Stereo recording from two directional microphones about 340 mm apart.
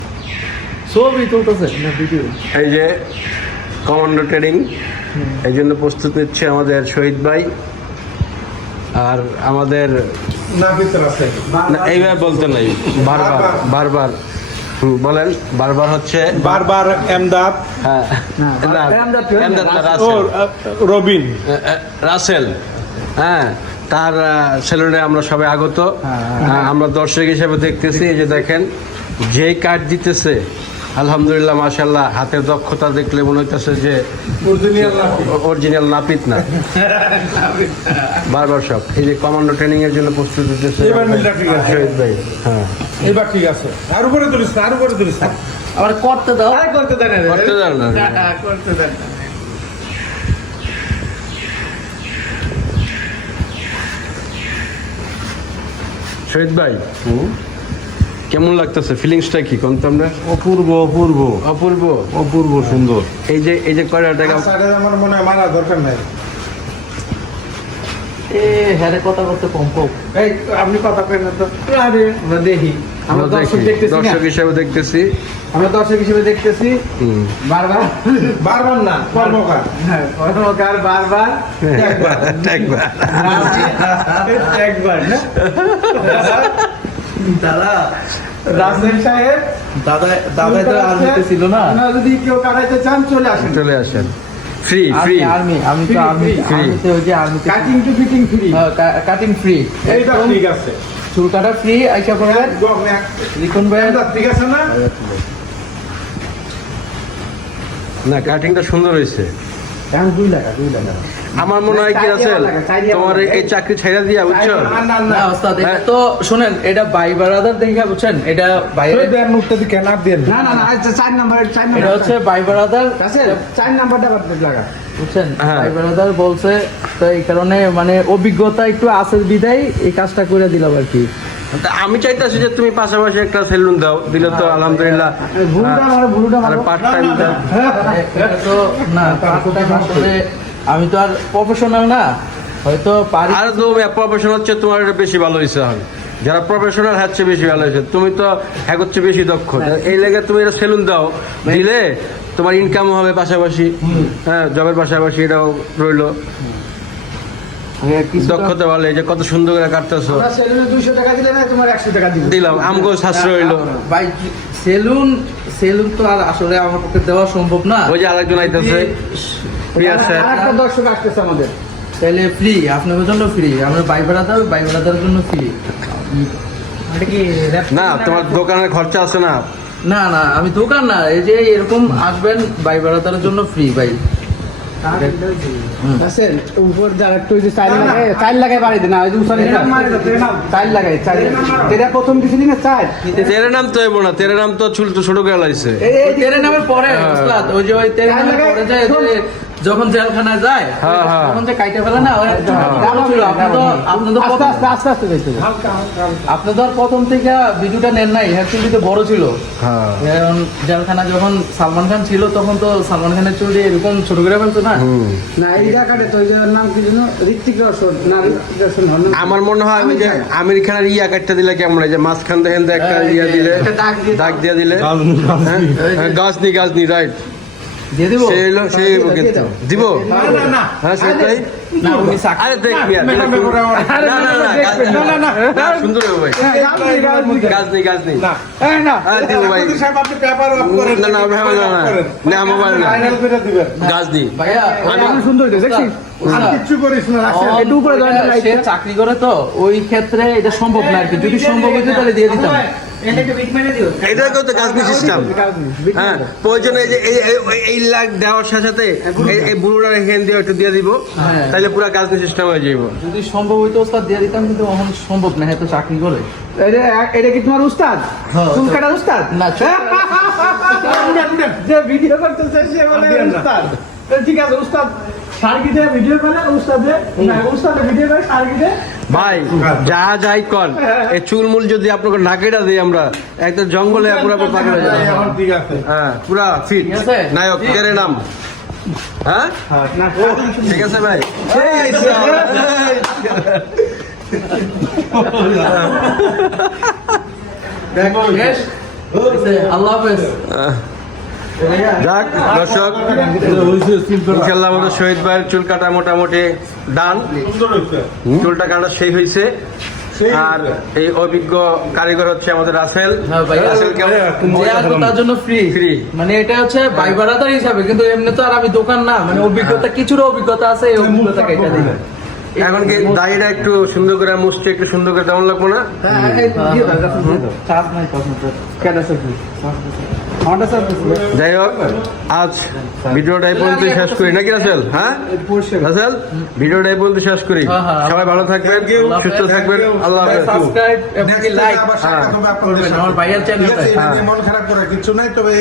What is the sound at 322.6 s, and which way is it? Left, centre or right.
A man's voice, centre.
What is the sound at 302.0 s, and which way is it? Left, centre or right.
Speech, centre.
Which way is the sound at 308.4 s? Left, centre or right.
Centre.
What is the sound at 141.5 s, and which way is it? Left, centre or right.
A man's voice, centre.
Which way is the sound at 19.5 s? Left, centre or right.
Centre.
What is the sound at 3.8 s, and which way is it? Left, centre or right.
A man's voice, centre.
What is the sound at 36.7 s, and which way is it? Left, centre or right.
A man's voice, right.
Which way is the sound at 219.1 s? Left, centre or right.
Centre.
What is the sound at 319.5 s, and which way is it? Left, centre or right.
A man's voice, centre.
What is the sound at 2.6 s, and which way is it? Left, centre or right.
A man's voice, centre.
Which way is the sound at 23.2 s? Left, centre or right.
Centre.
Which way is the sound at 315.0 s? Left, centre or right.
Centre.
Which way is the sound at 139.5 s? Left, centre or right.
Centre.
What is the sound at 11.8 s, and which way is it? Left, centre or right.
A man's voice, centre.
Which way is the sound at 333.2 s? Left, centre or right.
Centre.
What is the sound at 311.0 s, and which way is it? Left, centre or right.
A man's voice, centre.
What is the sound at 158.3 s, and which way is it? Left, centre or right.
A man's voice, centre.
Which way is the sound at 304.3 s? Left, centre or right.
Centre.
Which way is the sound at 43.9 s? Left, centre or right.
Centre.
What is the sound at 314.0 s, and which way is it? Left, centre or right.
A man's voice, right.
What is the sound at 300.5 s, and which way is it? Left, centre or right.
Speech, centre.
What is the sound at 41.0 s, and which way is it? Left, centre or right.
A man's voice, right.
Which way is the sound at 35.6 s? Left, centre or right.
Centre.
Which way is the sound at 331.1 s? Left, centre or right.
Centre.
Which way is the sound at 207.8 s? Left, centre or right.
Centre.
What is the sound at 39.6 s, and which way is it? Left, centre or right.
A man's voice, centre.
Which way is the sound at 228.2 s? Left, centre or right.
Centre.